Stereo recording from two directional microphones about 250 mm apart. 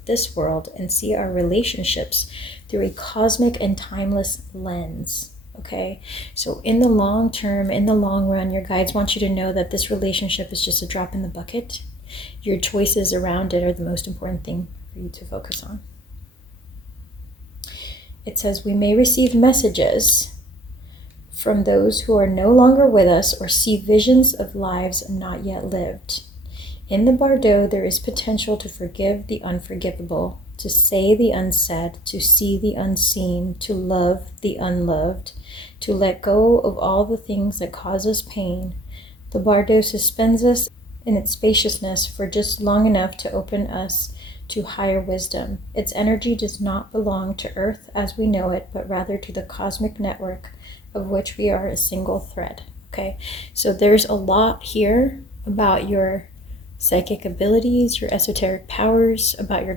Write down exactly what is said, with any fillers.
this world and see our relationships through a cosmic and timeless lens. Okay, so in the long term, in the long run, your guides want you to know that this relationship is just a drop in the bucket. Your choices around it are the most important thing for you to focus on. It says, we may receive messages from those who are no longer with us or see visions of lives not yet lived. In the Bardo, there is potential to forgive the unforgivable, to say the unsaid, to see the unseen, to love the unloved, to let go of all the things that cause us pain. The Bardo suspends us in its spaciousness for just long enough to open us to higher wisdom. Its energy does not belong to Earth as we know it, but rather to the cosmic network of which we are a single thread. Okay, so there's a lot here about your psychic abilities, your esoteric powers, about your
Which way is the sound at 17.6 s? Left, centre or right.
Centre.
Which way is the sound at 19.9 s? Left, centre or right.
Centre.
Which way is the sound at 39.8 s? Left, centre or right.
Centre.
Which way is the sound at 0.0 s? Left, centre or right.
Left.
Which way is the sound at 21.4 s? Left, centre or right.
Centre.